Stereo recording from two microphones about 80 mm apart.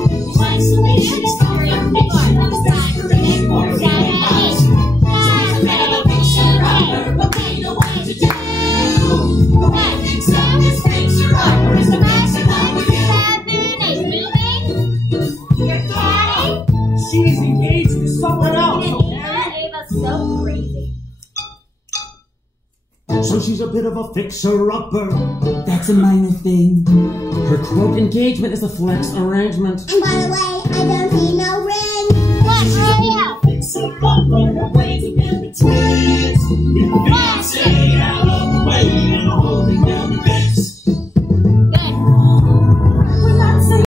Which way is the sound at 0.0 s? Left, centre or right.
Left.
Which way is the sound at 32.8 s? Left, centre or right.
Right.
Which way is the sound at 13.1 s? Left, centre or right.
Right.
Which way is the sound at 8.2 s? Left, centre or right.
Left.